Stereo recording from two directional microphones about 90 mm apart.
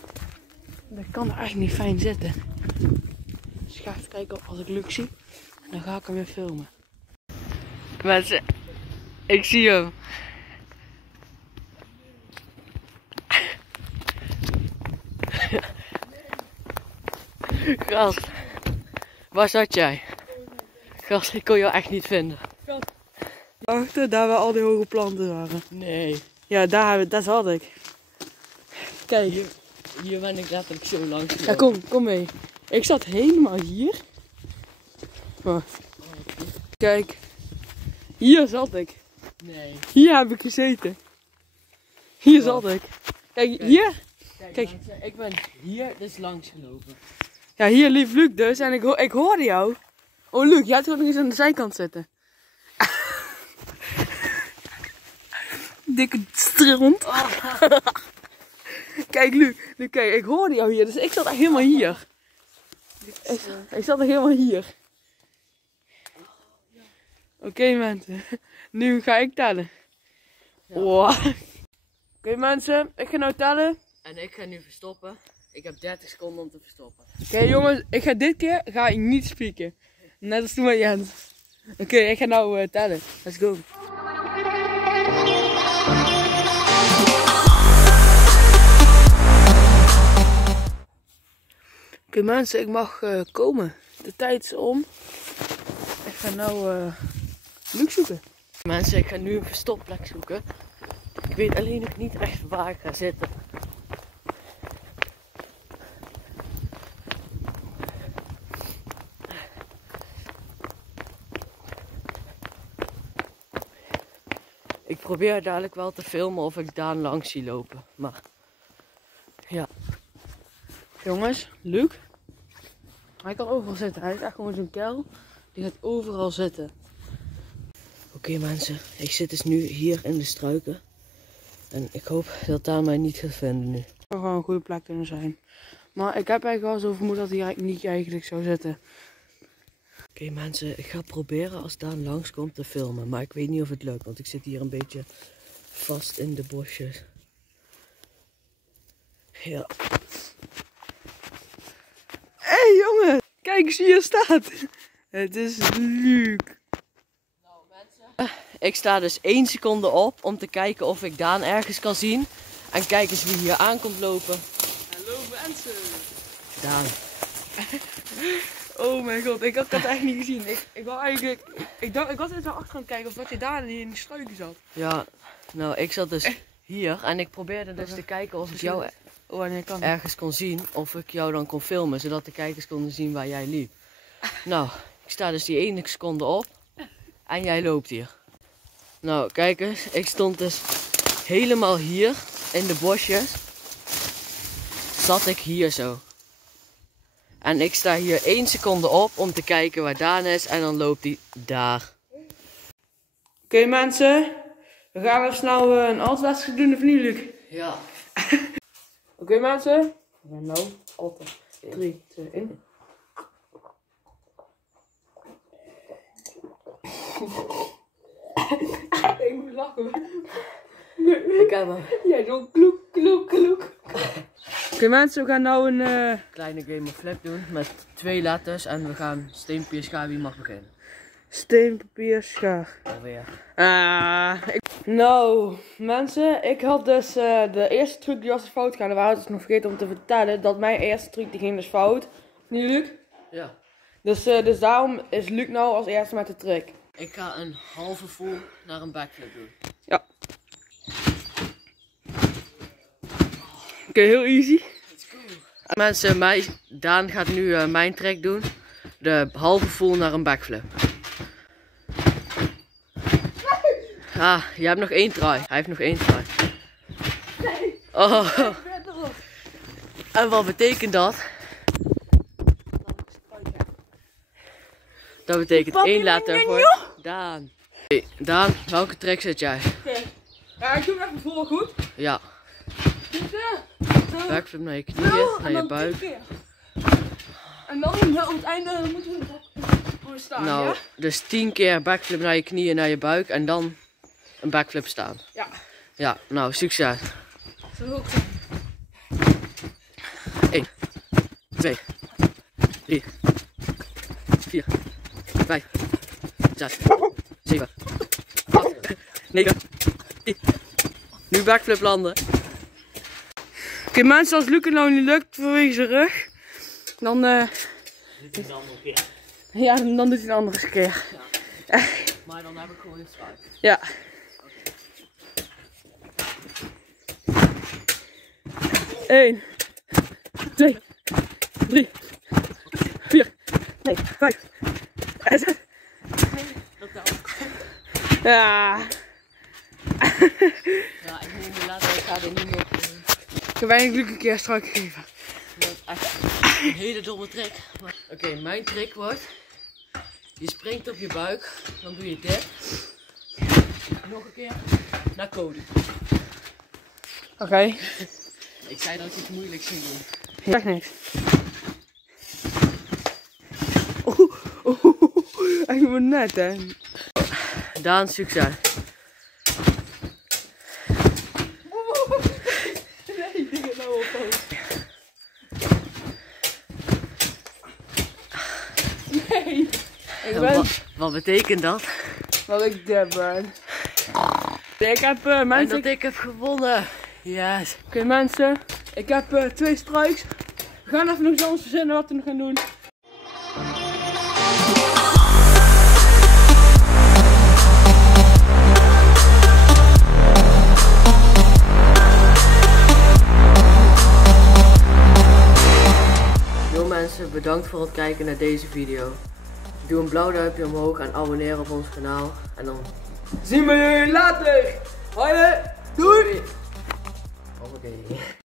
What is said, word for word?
Dat kan er echt niet fijn zitten. Dus ik ga even kijken of ik Luc zie. En dan ga ik hem weer filmen. Mensen, ik zie hem. Gast, waar zat jij? Gast, ik kon jou echt niet vinden. Achter, daar waar al die hoge planten waren. Nee. Ja, daar, daar zat ik. Kijk. Hier, hier ben ik letterlijk zo lang gelopen. Ja, kom, kom mee. Ik zat helemaal hier. Wacht. Kijk. Hier zat ik. Nee. Hier heb ik gezeten. Hier zat ik. Kijk, Kijk hier. Kijk, Kijk. Mensen, ik ben hier dus langs gelopen. Ja, hier liep Luc dus en ik, ho ik hoorde jou. Oh Luc, jij gaat nog eens aan de zijkant zitten. Dikke stront. Oh. Kijk Luc, Luc, kijk, ik hoorde jou hier, dus ik zat echt helemaal hier. Ik, ik zat er helemaal hier. Oké okay, mensen, nu ga ik tellen. Ja. Wow. Oké okay, mensen, ik ga nou tellen. En ik ga nu verstoppen. Ik heb dertig seconden om te verstoppen. Oké okay, jongens, ik ga dit keer ga ik niet spieken. Net als toen met Jens. Oké, okay, ik ga nou uh, tellen. Let's go. Oké okay, mensen, ik mag uh, komen. De tijd is om. Ik ga nou uh, Luc zoeken. Mensen, ik ga nu een verstopplek zoeken. Ik weet alleen nog niet echt waar ik ga zitten. Ik probeer dadelijk wel te filmen of ik Daan langs zie lopen. Maar ja. Jongens, Luc. Hij kan overal zitten. Hij is echt gewoon zo'n kerel. Die gaat overal zitten. Oké okay, mensen. Ik zit dus nu hier in de struiken. En ik hoop dat Daan mij niet gaat vinden nu. Het zou gewoon een goede plek kunnen zijn. Maar ik heb eigenlijk wel zo vermoed dat hij eigenlijk niet eigenlijk zou zitten. Oké okay, mensen, ik ga proberen als Daan langskomt te filmen. Maar ik weet niet of het lukt, want ik zit hier een beetje vast in de bosjes. Ja. Hé hey, jongen, kijk eens wie hier staat. Het is Luc. Nou mensen. Ik sta dus één seconde op om te kijken of ik Daan ergens kan zien. En kijk eens wie hier aankomt lopen. Hallo mensen. Daan. Oh mijn god, ik had dat echt niet gezien. Ik, ik, wou eigenlijk, ik, ik, dacht, ik was even achter gaan kijken of dat je daar in die struiken zat. Ja, nou ik zat dus hier en ik probeerde dus te kijken of ik jou ergens kon zien. Of ik jou dan kon filmen, zodat de kijkers konden zien waar jij liep. Nou, ik sta dus die ene seconde op en jij loopt hier. Nou kijk eens, ik stond dus helemaal hier in de bosjes. Zat ik hier zo. En ik sta hier één seconde op om te kijken waar Daan is en dan loopt hij daar. Oké okay, mensen, we gaan weer snel uh, een altwedstrijd doen of niet Luc? Ja. Oké okay, mensen, we gaan nou altijd drie, twee, één. Ik moet lachen. Ik kan hem. Ja, zo kloek, kloek, kloek. Oké okay, mensen, we gaan nou een uh, kleine game of flip doen met twee letters en we gaan steen, papier, schaar. Wie mag beginnen? Steen, papier, schaar. Alweer. Ah, ik... Nou mensen, ik had dus uh, de eerste truc die was dus fout gegaan. We hadden dus nog vergeten om te vertellen dat mijn eerste truc die ging dus fout. Niet Luc? Ja. Dus, uh, dus daarom is Luc nou als eerste met de trick. Ik ga een halve vol naar een backflip doen. Ja. Oké, okay, heel easy. Let's go. Mensen, mij, Daan gaat nu uh, mijn trick doen. De halve vol naar een backflip. Ah, je hebt nog één try. Hij heeft nog één try. Nee. Oh. En wat betekent dat? Dat betekent één letter voor Daan. Hey, Daan, welke trick zet jij? Oké. Okay. Ja, ik doe hem even voor goed. Ja. Backflip naar je knieën, zo, naar je buik. En dan op het einde dan moeten we voor staan, nou, ja? Dus tien keer backflip naar je knieën, naar je buik en dan een backflip staan. Ja. Ja, nou, succes. Zo hoog zijn. één, twee, drie, vier, vijf, zes, zeven, acht, negen, tien. Nu backflip landen. Oké okay, mensen, als Luc het nou niet lukt vanwege zijn rug, dan uh, doet hij een andere keer. Ja, dan doet hij een andere keer. Ja. Maar dan heb ik gewoon een schuif. Ja. één, twee, drie, vier, nee, vijf, zes. Dat telt. Ja. Ja, ik moet me laten, ik ga er niet meer op doen. Ik heb eigenlijk een keer struik gegeven. Dat is echt een hele domme trick. Maar... Oké, okay, mijn trick wordt, je springt op je buik, dan doe je dit. Nog een keer naar Cody. Oké. Okay. Ik zei dat je het moeilijk ging doen. Ik zeg niks. Oeh, oeh, oeh, ik moet net hè. Daan, succes. Nee, ik ga nou op poot. Nee. Ik ben... wat, wat betekent dat? Dat ik dead ben. Ik heb uh, mensen... En dat ik heb gewonnen. Yes. Oké okay, mensen, ik heb uh, twee strikes. We gaan even nog eens anders verzinnen wat we nog gaan doen. Yo mensen, bedankt voor het kijken naar deze video. Doe een blauw duimpje omhoog en abonneer op ons kanaal. En dan zien we jullie later. Hoi, doei! Okay.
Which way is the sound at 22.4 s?
5° left (ahead or behind).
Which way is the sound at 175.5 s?
15° right (ahead or behind).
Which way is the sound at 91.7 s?
10° left (ahead or behind).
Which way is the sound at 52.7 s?
Centre (ahead or behind).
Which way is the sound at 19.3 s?
5° right (ahead or behind).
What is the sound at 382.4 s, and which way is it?
Speech, 20° left (ahead or behind).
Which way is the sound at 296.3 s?
5° left (ahead or behind).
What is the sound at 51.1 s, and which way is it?
Speech, 15° right (ahead or behind).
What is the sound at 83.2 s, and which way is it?
Speech, 5° left (ahead or behind).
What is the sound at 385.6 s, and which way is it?
Speech, 5° left (ahead or behind).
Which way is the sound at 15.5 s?
15° right (ahead or behind).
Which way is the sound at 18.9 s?
10° left (ahead or behind).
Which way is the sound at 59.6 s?
30° right (ahead or behind).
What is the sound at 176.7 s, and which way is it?
Speech, 25° right (ahead or behind).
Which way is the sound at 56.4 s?
35° left (ahead or behind).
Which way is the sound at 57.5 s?
40° left (ahead or behind).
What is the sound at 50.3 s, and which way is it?
Speech, 35° right (ahead or behind).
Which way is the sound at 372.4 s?
5° left (ahead or behind).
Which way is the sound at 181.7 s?
20° right (ahead or behind).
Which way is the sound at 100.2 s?
Centre (ahead or behind).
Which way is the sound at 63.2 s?
30° right (ahead or behind).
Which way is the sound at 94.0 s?
20° left (ahead or behind).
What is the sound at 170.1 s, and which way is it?
A woman's voice, 90° left.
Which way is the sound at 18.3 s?
10° right (ahead or behind).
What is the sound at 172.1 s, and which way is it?
Speech, 25° left (ahead or behind).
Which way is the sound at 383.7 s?
Centre (ahead or behind).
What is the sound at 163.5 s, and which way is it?
Speech, 80° right.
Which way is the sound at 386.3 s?
25° left (ahead or behind).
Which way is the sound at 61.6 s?
15° left (ahead or behind).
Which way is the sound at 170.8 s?
75° left (ahead or behind).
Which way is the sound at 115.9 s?
5° right (ahead or behind).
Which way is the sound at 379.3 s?
10° left (ahead or behind).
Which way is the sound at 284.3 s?
5° right (ahead or behind).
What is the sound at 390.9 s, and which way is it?
Speech, 25° right (ahead or behind).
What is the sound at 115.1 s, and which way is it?
Speech, 20° right (ahead or behind).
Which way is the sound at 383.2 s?
30° left (ahead or behind).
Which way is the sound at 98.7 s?
10° right (ahead or behind).